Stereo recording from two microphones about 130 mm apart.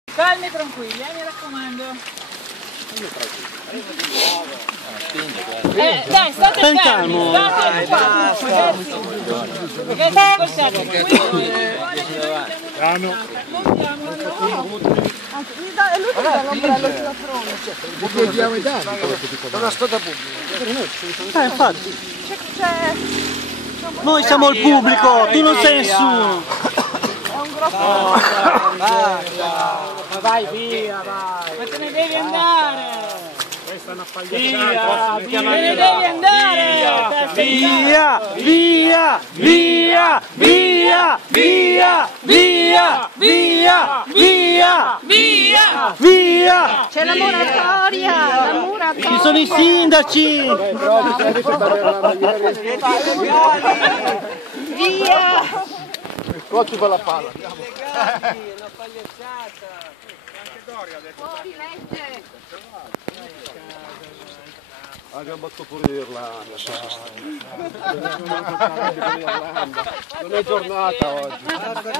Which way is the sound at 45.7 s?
20° left (ahead or behind).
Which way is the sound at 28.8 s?
10° right (ahead or behind).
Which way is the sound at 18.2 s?
10° right (ahead or behind).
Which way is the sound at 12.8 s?
90° left.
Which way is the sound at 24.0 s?
25° left (ahead or behind).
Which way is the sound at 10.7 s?
60° left (ahead or behind).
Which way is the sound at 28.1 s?
10° left (ahead or behind).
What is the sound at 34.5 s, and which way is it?
Speech, 25° left (ahead or behind).